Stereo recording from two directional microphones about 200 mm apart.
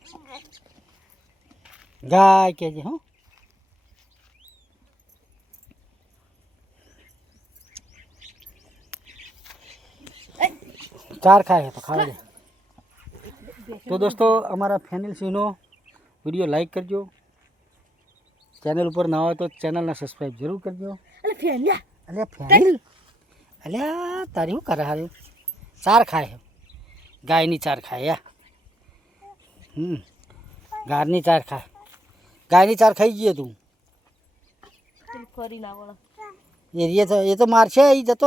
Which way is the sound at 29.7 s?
5° left (ahead or behind).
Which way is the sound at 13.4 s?
20° right (ahead or behind).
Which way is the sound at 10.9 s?
Centre (ahead or behind).